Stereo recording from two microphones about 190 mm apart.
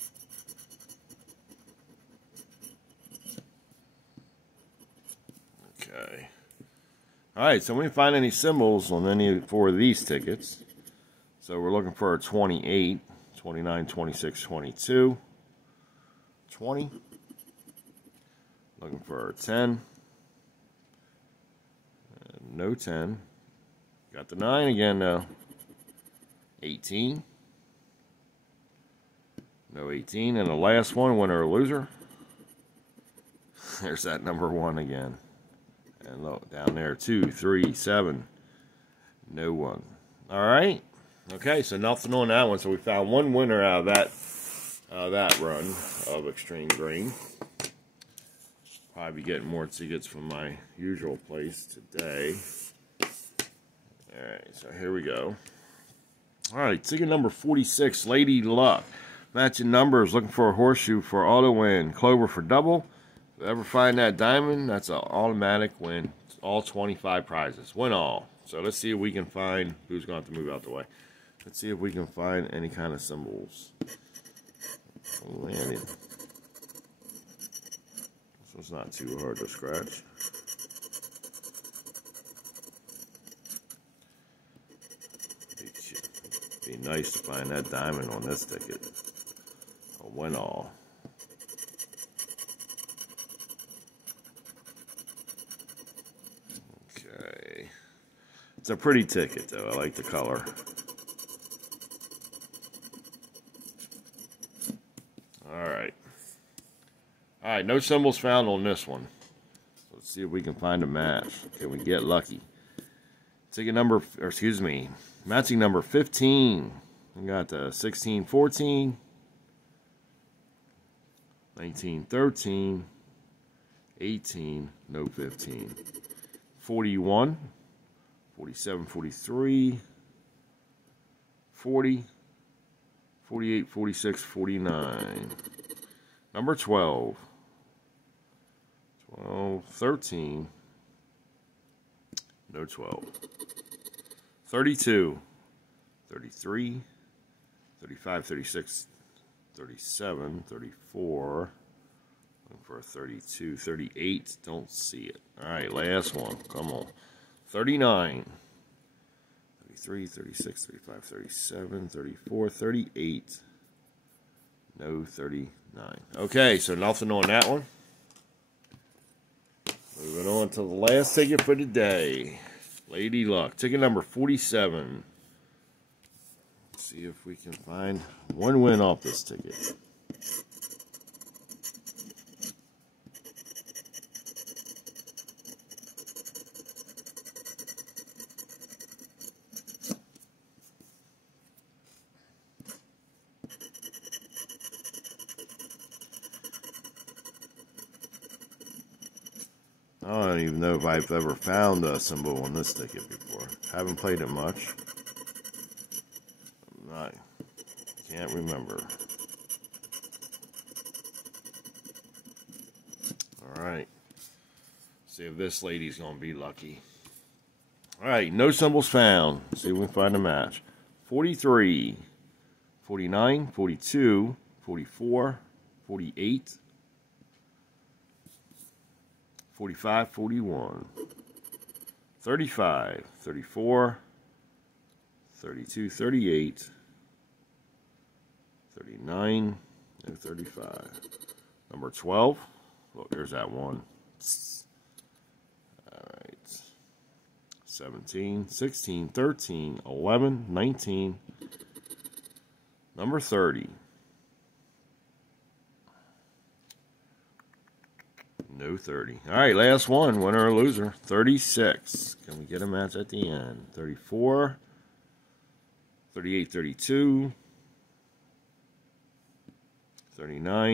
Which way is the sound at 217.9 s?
Centre (ahead or behind).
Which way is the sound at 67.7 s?
Centre (ahead or behind).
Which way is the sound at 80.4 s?
Centre (ahead or behind).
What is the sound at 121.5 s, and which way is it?
Speech, 5° left (ahead or behind).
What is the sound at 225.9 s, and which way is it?
Speech, 10° left (ahead or behind).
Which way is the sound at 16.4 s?
15° left (ahead or behind).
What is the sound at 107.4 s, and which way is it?
Speech, centre (ahead or behind).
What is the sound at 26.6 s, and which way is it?
Speech, 10° left (ahead or behind).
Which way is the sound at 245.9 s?
10° left (ahead or behind).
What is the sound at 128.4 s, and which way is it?
Speech, 10° left (ahead or behind).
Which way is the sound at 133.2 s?
10° left (ahead or behind).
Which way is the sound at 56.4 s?
Centre (ahead or behind).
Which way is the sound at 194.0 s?
Centre (ahead or behind).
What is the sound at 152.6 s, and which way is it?
Speech, 5° left (ahead or behind).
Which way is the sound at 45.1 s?
15° right (ahead or behind).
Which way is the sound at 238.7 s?
10° left (ahead or behind).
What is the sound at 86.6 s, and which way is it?
Speech, 10° left (ahead or behind).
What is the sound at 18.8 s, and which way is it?
Speech, 10° left (ahead or behind).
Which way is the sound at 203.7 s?
15° left (ahead or behind).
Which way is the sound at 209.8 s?
10° right (ahead or behind).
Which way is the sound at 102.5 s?
10° right (ahead or behind).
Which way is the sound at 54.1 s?
15° left (ahead or behind).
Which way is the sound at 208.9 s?
45° right (ahead or behind).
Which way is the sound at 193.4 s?
Centre (ahead or behind).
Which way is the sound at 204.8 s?
5° right (ahead or behind).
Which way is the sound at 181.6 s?
Centre (ahead or behind).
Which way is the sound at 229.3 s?
5° left (ahead or behind).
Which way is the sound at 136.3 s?
10° left (ahead or behind).